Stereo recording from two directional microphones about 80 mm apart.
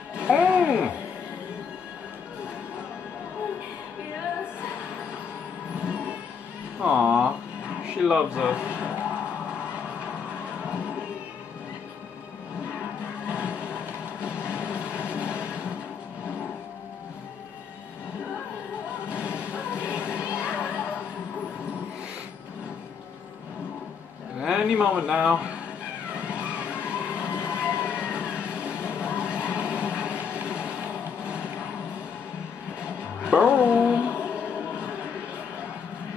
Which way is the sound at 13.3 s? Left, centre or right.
Centre.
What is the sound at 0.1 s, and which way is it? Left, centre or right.
Music, centre.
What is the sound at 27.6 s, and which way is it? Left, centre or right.
Emergency vehicle, centre.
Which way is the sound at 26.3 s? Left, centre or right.
Centre.